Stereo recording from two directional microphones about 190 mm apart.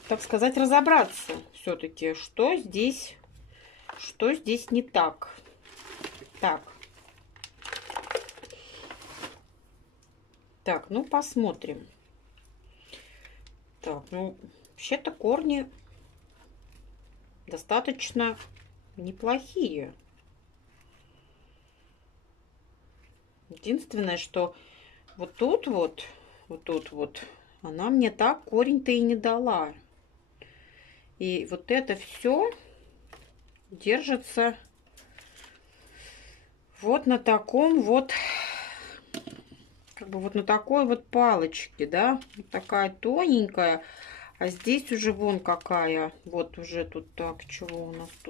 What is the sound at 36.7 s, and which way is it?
Speech, 40° left (ahead or behind).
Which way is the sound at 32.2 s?
45° left (ahead or behind).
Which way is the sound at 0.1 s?
40° left (ahead or behind).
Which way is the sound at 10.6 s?
35° left (ahead or behind).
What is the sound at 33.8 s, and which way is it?
Speech, 45° left (ahead or behind).